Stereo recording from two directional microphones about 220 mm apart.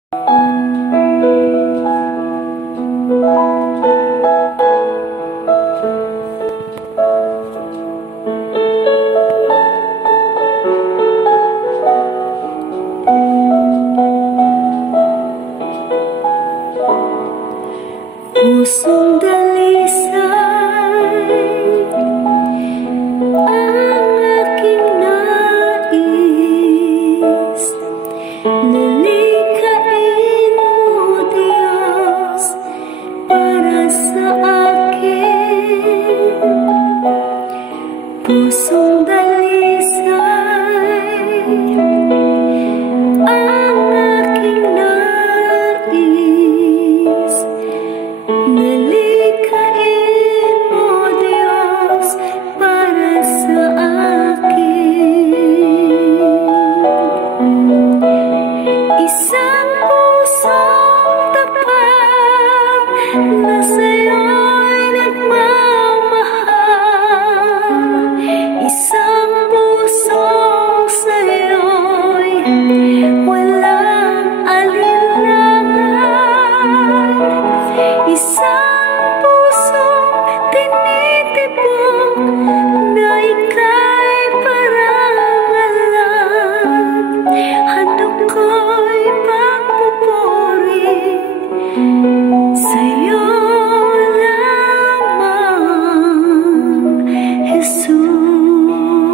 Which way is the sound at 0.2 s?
20° left (ahead or behind).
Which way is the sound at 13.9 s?
20° left (ahead or behind).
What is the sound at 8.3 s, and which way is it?
Music, 25° left (ahead or behind).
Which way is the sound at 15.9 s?
20° left (ahead or behind).